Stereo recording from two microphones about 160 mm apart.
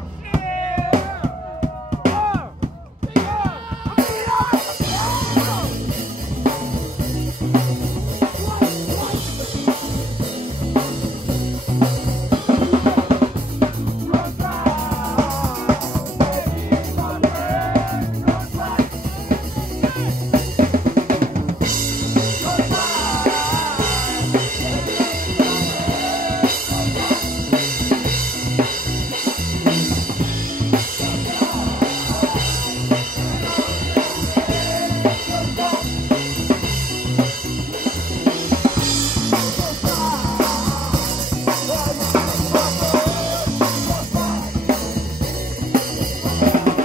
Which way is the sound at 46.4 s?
50° right (ahead or behind).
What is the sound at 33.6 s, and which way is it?
Music, 60° right (ahead or behind).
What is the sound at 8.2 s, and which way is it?
Drum, 55° right (ahead or behind).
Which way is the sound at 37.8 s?
65° right (ahead or behind).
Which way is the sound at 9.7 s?
50° right (ahead or behind).